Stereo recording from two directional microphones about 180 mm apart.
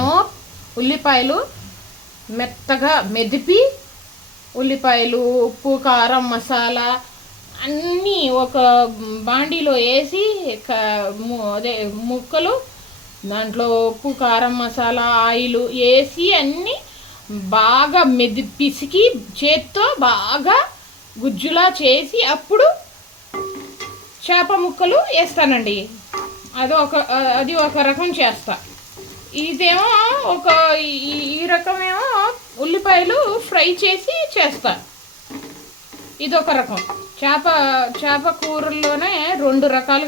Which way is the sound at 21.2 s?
30° left (ahead or behind).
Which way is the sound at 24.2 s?
35° left (ahead or behind).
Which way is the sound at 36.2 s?
30° left (ahead or behind).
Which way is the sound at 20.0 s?
30° left (ahead or behind).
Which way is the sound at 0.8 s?
20° left (ahead or behind).